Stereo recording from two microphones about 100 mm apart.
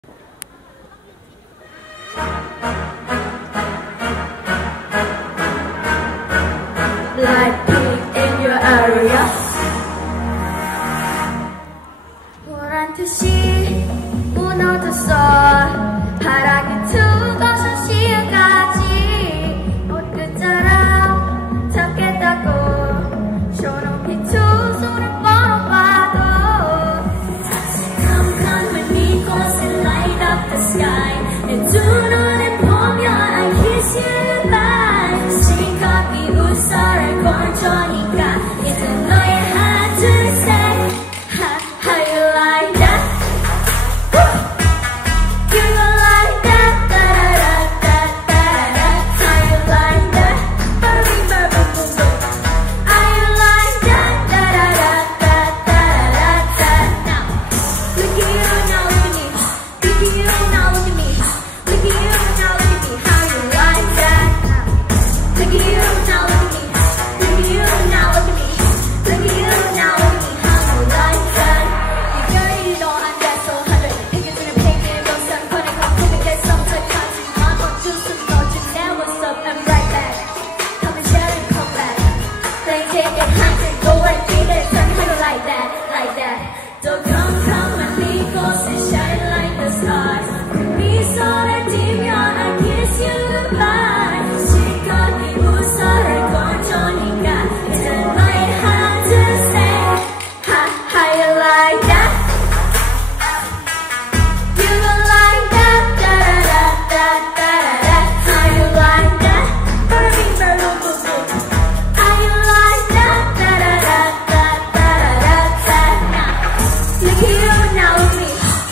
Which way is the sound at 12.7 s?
20° left (ahead or behind).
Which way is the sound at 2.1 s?
15° left (ahead or behind).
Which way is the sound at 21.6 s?
15° left (ahead or behind).